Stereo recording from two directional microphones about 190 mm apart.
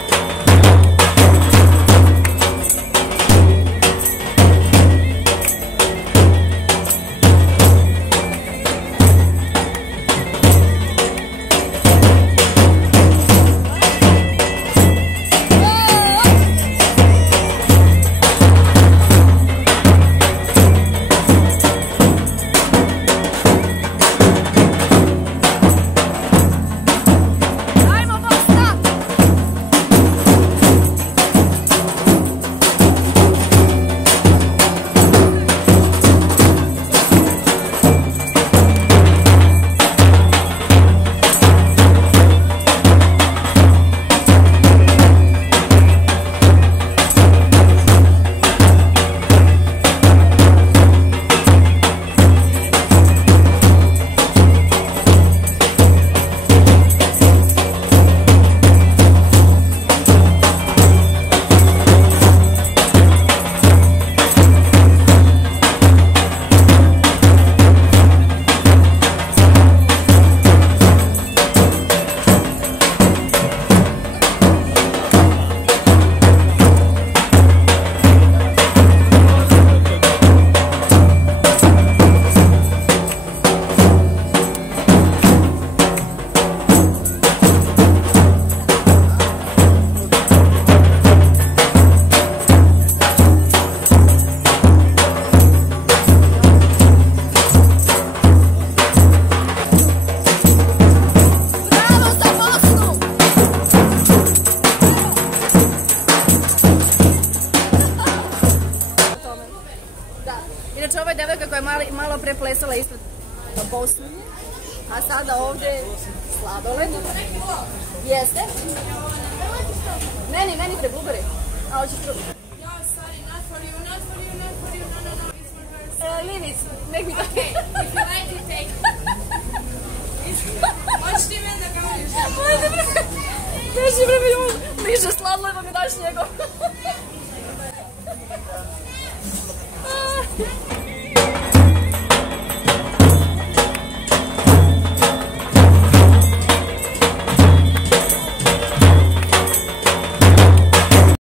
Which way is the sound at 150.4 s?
Centre (ahead or behind).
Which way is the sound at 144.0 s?
15° right (ahead or behind).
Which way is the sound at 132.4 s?
5° right (ahead or behind).